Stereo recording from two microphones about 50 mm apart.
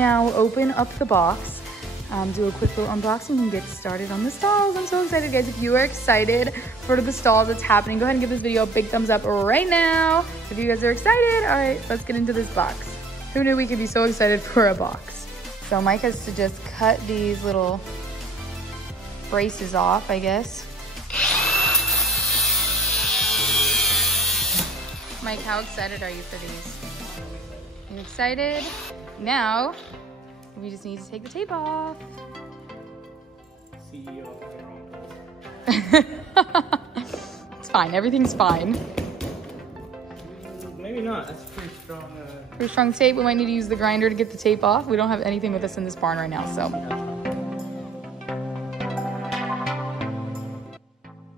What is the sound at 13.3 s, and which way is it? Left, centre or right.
Speech, left.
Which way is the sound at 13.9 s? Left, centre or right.
Left.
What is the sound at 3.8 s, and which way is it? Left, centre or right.
Speech, left.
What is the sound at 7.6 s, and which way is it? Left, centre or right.
Speech, left.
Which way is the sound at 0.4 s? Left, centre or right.
Left.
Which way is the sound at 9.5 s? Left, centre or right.
Left.